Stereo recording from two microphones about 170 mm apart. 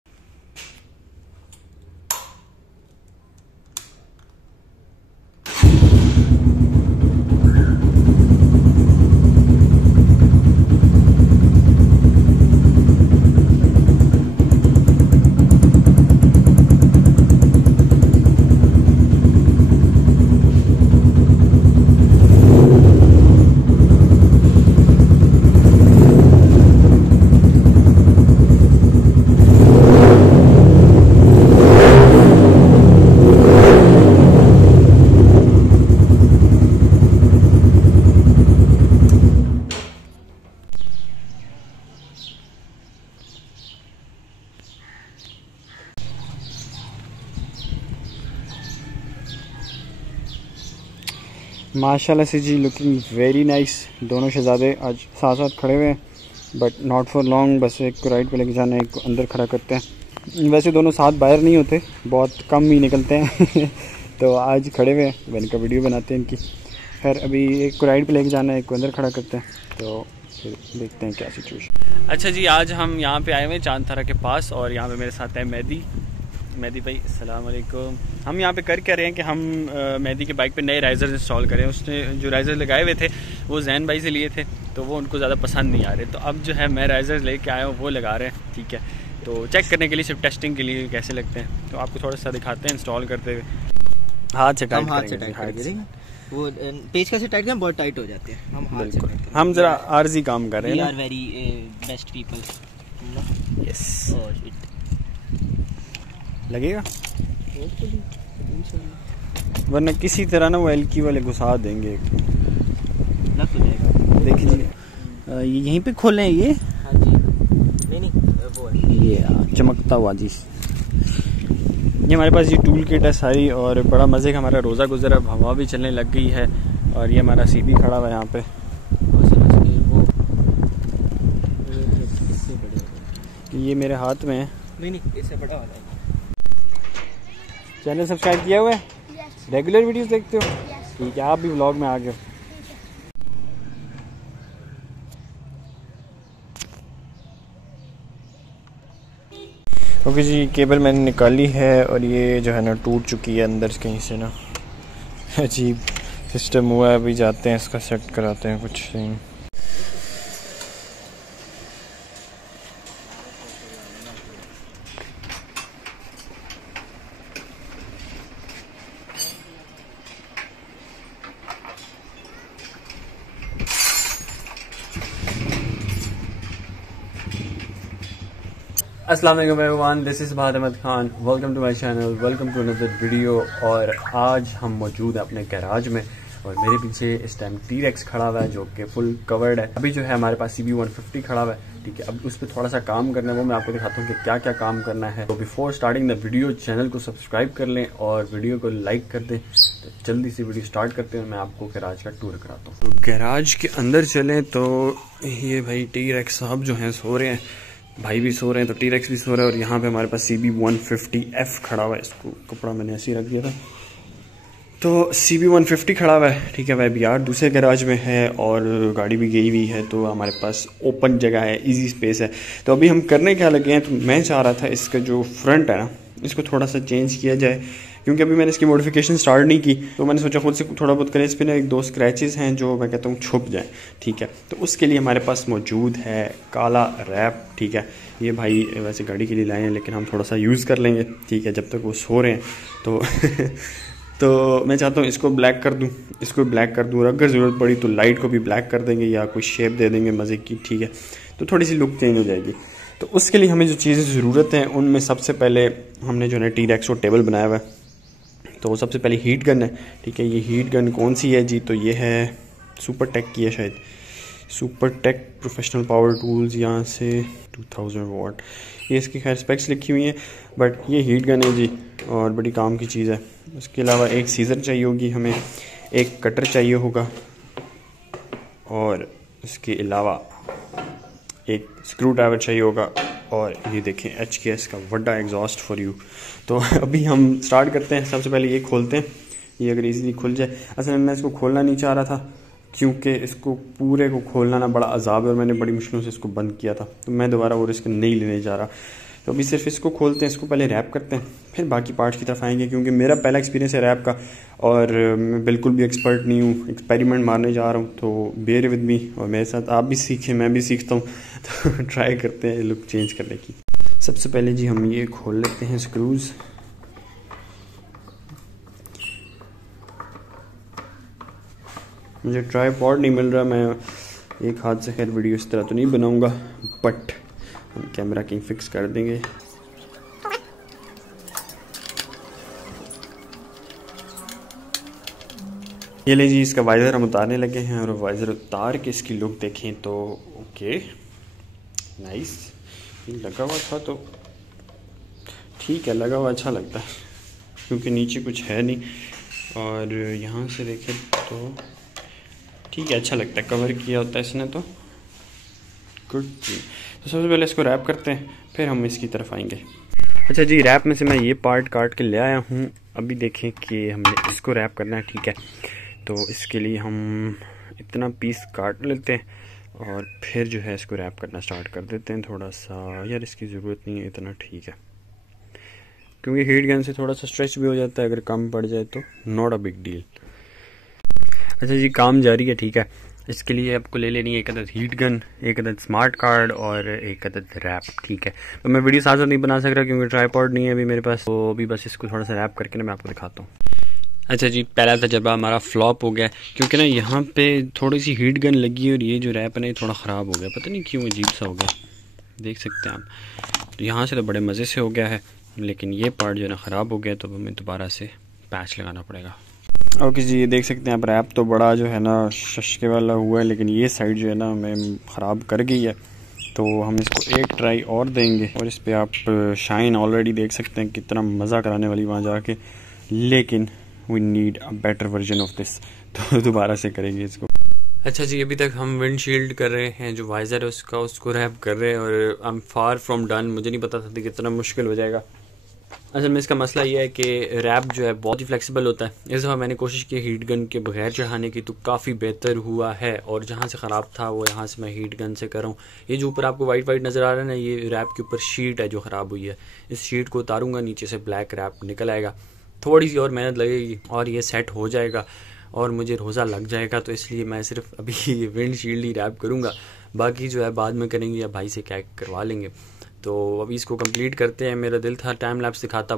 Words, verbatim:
माशाल्लाह से जी looking very nice. दोनों शहजादे आज साथ साथ खड़े हुए हैं, बट नॉट फॉर लॉन्ग। बस एक को राइट पे लेके जाना है, एक को अंदर खड़ा करते हैं। वैसे दोनों साथ बाहर नहीं होते, बहुत कम ही निकलते हैं तो आज खड़े हुए हैं, मैंने का वीडियो बनाते हैं इनकी। खैर अभी एक को राइट पे लेके जाना है, एक को अंदर खड़ा करते हैं, तो फिर देखते हैं क्या सिचुएशन। अच्छा जी, आज हम यहाँ पे आए हुए हैं चांदथारा के पास, और यहाँ पे मेरे साथ है मेहदी। मेहदी भाई अस्सलाम वालेकुम। हम यहाँ पे कर क्या रहे हैं कि हम मेहदी के बाइक पे नए राइज़र इंस्टॉल करें। उसने जो राइज़र लगाए हुए थे वो जैन भाई से लिए थे, तो वो उनको ज़्यादा पसंद नहीं आ रहे, तो अब जो है मैं राइज़र लेके आया हूँ वो लगा रहे हैं। ठीक है, तो चेक करने के लिए, सिर्फ टेस्टिंग के लिए कैसे लगते हैं, तो आपको थोड़ा सा दिखाते हैं इंस्टॉल करते हुए। हाथ से टाइट हाथ से टाइट करेंगे, वो पेज कैसे टाइट करें, बहुत टाइट हो जाते हैं। हम हाथ से हम ज़रा आर्जी काम कर रहे हैं। We are very best people. Yes, लगेगा वरना किसी तरह ना वो एलकी वाले घुसा देंगे। लग तो जाएगा, देखिए यहीं पे खोले हैं ये। हाँ जी, नहीं नहीं वो ये चमकता हुआ जी। ये हमारे पास ये टूल किट है सारी, और बड़ा मज़े का हमारा रोज़ा गुजरा, हवा भी चलने लग गई है, और ये हमारा सीबी खड़ा हुआ है यहाँ पे। ये मेरे हाथ में है। नहीं नहीं, इससे बड़ा वाला है। चैनल सब्सक्राइब किया हुआ है? yes. रेगुलर वीडियोस देखते हो? yes. ठीक है, आप भी व्लॉग में आ गए। ओके जी, केबल मैंने निकाली है, और ये जो है ना टूट चुकी है अंदर कहीं से ना। अजीब सिस्टम हुआ है, अभी जाते हैं इसका सेट कराते हैं कुछ सीन। अस्सलाम वालेकुम everyone, this is बहाद Ahmad Khan, welcome to my channel, welcome to another video. और आज हम मौजूद हैं अपने गैराज में, और मेरे पीछे इस टाइम टी रेक्स खड़ा हुआ है जो कि फुल कवर्ड है। अभी जो है हमारे पास सी बी वन फिफ्टी खड़ा हुआ है। ठीक है, अब उस पर थोड़ा सा काम करना है, वो मैं आपको दिखाता हूँ कि क्या क्या काम करना है। तो before starting the video channel को सब्सक्राइब कर लें और वीडियो को लाइक कर दें। तो जल्दी से वीडियो स्टार्ट करते हैं, मैं आपको गैराज का टूर कराता हूँ। तो गैराज के अंदर चलें तो ये भाई टी रेक्स साहब जो हैं सो रहे हैं, भाई भी सो रहे हैं, तो टी रेक्स भी सो रहा है। और यहाँ पे हमारे पास C B one fifty F खड़ा हुआ है। इसको कपड़ा मैंने ऐसे ही रख दिया था। तो सी बी वन फिफ्टी खड़ा हुआ है। ठीक है, वह भी यार दूसरे गैराज में है, और गाड़ी भी गई हुई है, तो हमारे पास ओपन जगह है, इजी स्पेस है। तो अभी हम करने क्या लगे हैं, तो मैं चाह रहा था इसका जो फ्रंट है ना, इसको थोड़ा सा चेंज किया जाए, क्योंकि अभी मैंने इसकी मॉडिफिकेशन स्टार्ट नहीं की। तो मैंने सोचा खुद से थोड़ा बहुत करें। इस पर ना एक दो स्क्रैचेस हैं जो मैं कहता हूँ छुप जाएं। ठीक है, तो उसके लिए हमारे पास मौजूद है काला रैप। ठीक है, ये भाई वैसे गाड़ी के लिए लाए हैं, लेकिन हम थोड़ा सा यूज़ कर लेंगे। ठीक है, जब तक वो सो रहे हैं तो तो मैं चाहता हूँ इसको ब्लैक कर दूँ, इसको ब्लैक कर दूँ और अगर ज़रूरत पड़ी तो लाइट को भी ब्लैक कर देंगे या कोई शेप दे देंगे मज़े की, ठीक है। तो थोड़ी सी लुक चेंज हो जाएगी। तो उसके लिए हमें जो चीज़ें ज़रूरत हैं उनमें सबसे पहले हमने जो है टी रेक्स को टेबल बनाया हुआ है, तो सबसे पहले हीट गन है, ठीक है। ये हीट गन कौन सी है जी? तो ये है सुपर टेक की है शायद, super take professional power tools, यहाँ से टू थाउजेंड वाट। ये इसकी खैर स्पेक्स लिखी हुई हैं, बट ये हीट गन है जी और बड़ी काम की चीज़ है। उसके अलावा एक सीज़र चाहिए होगी हमें, एक कटर चाहिए होगा और उसके अलावा एक स्क्रू ड्राइवर चाहिए होगा और ये देखें एच के एस का वड्डा एग्जॉस्ट फॉर यू। तो अभी हम स्टार्ट करते हैं। सबसे पहले ये खोलते हैं, ये अगर इजीली खुल जाए। असल में मैं इसको खोलना नहीं चाह रहा था क्योंकि इसको पूरे को खोलना ना बड़ा अजाब है और मैंने बड़ी मुश्किलों से इसको बंद किया था, तो मैं दोबारा वो रिस्क नहीं लेने जा रहा। तो अभी सिर्फ इसको खोलते हैं, इसको पहले रैप करते हैं, फिर बाकी पार्ट्स की तरफ आएंगे क्योंकि मेरा पहला एक्सपीरियंस है रैप का और मैं बिल्कुल भी एक्सपर्ट नहीं हूँ, एक्सपेरिमेंट मारने जा रहा हूँ। तो बेयर विद मी और मेरे साथ आप भी सीखें, मैं भी सीखता हूँ, तो ट्राई करते हैं लुक चेंज करने की। सबसे पहले जी हम ये खोल लेते हैं स्क्रूज़। मुझे ट्राईपॉड नहीं मिल रहा, मैं एक हाथ से खैर वीडियो इस तरह तो नहीं बनाऊंगा, बट हम कैमरा किंग फिक्स कर देंगे। ये ले जी, इसका वाइज़र हम उतारने लगे हैं और वाइज़र उतार के इसकी लुक देखें तो ओके नाइस। ये लगा हुआ था तो ठीक है, लगा हुआ अच्छा लगता है क्योंकि नीचे कुछ है नहीं और यहाँ से देखें तो ठीक है, अच्छा लगता है। कवर किया होता है इसने तो गुड। तो सबसे पहले इसको रैप करते हैं, फिर हम इसकी तरफ आएंगे। अच्छा जी, रैप में से मैं ये पार्ट काट के ले आया हूँ। अभी देखें कि हमने इसको रैप करना है, ठीक है। तो इसके लिए हम इतना पीस काट लेते हैं और फिर जो है इसको रैप करना स्टार्ट कर देते हैं। थोड़ा सा यार इसकी ज़रूरत नहीं है इतना, ठीक है, क्योंकि हीट गन से थोड़ा सा स्ट्रेच भी हो जाता है, अगर कम पड़ जाए तो नॉट अ बिग डील। अच्छा जी, काम जारी है, ठीक है। इसके लिए आपको ले लेनी है एक अदद हीट गन, एक अदद स्मार्ट कार्ड और एक अदद रैप, ठीक है। तो मैं वीडियो साथ साथ नहीं बना सक रहा क्योंकि ट्राईपॉड नहीं है अभी मेरे पास, तो अभी बस इसको थोड़ा सा रैप करके ना मैं आपको दिखाता हूँ। अच्छा जी, पहला तजर्बा हमारा फ्लॉप हो गया क्योंकि ना यहाँ पे थोड़ी सी हीट गन लगी और ये जो रैप है ना ये थोड़ा ख़राब हो गया, पता नहीं क्यों अजीब सा हो गया, देख सकते हैं आप। तो यहाँ से तो बड़े मज़े से हो गया है, लेकिन ये पार्ट जो है ना ख़राब हो गया, तो हमें दोबारा से पैच लगाना पड़ेगा। ओके जी, ये देख सकते हैं आप, रैप तो बड़ा जो है ना शशके वाला हुआ है, लेकिन ये साइड जो है ना हमें ख़राब कर गई है। तो हम इसको एक ट्राई और देंगे और इस पर आप शाइन ऑलरेडी देख सकते हैं कितना मज़ा कराने वाली वहाँ जाके, लेकिन we need a better version of this, तो दोबारा से करेंगे इसको। अच्छा जी, अभी तक हम विंडशील्ड कर रहे हैं, जो वाइज़र है उसका, उसको रैप कर रहे हैं और I am far from done. मुझे नहीं पता था कि कितना मुश्किल हो जाएगा। असल में इसका मसला ये है कि रैप जो है बहुत ही फ्लेक्सिबल होता है। इस दफ़ा मैंने कोशिश की हीट गन के बगैर चढ़ाने की, तो काफ़ी बेहतर हुआ है और जहाँ से ख़राब था वो यहाँ से मैं हीट गन से कर रहा हूँ। ये जो ऊपर आपको वाइट वाइट नज़र आ रहा है ना, ये रैप के ऊपर शीट है जो ख़राब हुई है। इस शीट को उतारूँगा, नीचे से ब्लैक रैप निकल आएगा, थोड़ी सी और मेहनत लगेगी और ये सेट हो जाएगा और मुझे रोज़ा लग जाएगा। तो इसलिए मैं सिर्फ अभी विंडशील्ड ही रैप करूँगा, बाकी जो है बाद में करेंगे या भाई से क्या करवा लेंगे। तो अभी इसको कंप्लीट करते हैं। मेरा दिल था टाइम लैप्स दिखाता,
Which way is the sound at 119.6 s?
10° left (ahead or behind).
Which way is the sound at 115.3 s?
5° left (ahead or behind).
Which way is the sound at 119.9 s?
20° left (ahead or behind).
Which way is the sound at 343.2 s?
5° right (ahead or behind).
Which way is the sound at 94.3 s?
Centre (ahead or behind).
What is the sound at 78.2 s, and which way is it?
Speech, 5° left (ahead or behind).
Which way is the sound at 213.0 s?
30° left (ahead or behind).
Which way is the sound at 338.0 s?
5° left (ahead or behind).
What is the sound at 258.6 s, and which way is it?
Speech, centre (ahead or behind).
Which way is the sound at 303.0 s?
10° left (ahead or behind).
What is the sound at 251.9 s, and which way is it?
Speech, 15° left (ahead or behind).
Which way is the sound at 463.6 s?
5° right (ahead or behind).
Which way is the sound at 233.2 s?
5° left (ahead or behind).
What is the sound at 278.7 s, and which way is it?
Speech, centre (ahead or behind).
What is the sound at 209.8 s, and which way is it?
Speech, 15° left (ahead or behind).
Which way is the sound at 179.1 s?
15° left (ahead or behind).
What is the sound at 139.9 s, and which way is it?
Speech, 5° left (ahead or behind).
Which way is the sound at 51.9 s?
10° left (ahead or behind).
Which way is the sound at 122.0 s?
Centre (ahead or behind).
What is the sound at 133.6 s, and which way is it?
Speech, centre (ahead or behind).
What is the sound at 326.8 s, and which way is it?
Speech, centre (ahead or behind).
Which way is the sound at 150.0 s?
10° right (ahead or behind).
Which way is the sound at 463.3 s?
20° right (ahead or behind).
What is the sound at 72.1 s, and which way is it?
Speech, centre (ahead or behind).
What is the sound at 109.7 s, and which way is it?
Speech, 5° right (ahead or behind).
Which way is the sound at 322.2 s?
Centre (ahead or behind).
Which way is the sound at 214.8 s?
10° left (ahead or behind).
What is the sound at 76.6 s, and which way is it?
Speech, 15° right (ahead or behind).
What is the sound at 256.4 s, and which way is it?
Speech, centre (ahead or behind).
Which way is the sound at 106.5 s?
5° right (ahead or behind).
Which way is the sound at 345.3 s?
5° left (ahead or behind).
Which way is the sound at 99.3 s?
Centre (ahead or behind).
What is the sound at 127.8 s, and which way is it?
Speech, 15° right (ahead or behind).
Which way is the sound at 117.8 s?
15° right (ahead or behind).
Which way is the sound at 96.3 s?
40° left (ahead or behind).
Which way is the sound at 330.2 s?
Centre (ahead or behind).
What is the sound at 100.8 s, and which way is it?
Speech, 40° left (ahead or behind).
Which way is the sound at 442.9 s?
5° right (ahead or behind).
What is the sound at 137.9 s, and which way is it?
Speech, 10° left (ahead or behind).